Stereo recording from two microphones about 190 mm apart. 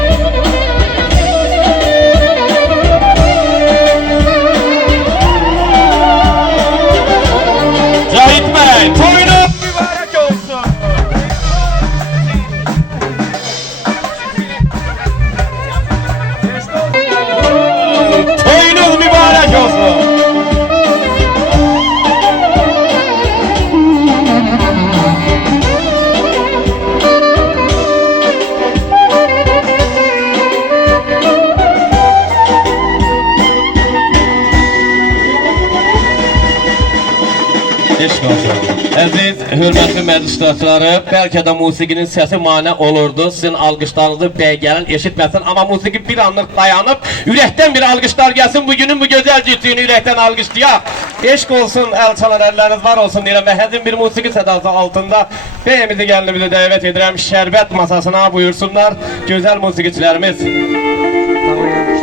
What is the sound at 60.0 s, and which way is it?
A man's voice, 45° right (ahead or behind).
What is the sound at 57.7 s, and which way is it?
A man's voice, 45° right (ahead or behind).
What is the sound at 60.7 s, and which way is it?
Music, 50° right (ahead or behind).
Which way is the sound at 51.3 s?
45° right (ahead or behind).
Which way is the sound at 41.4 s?
50° right (ahead or behind).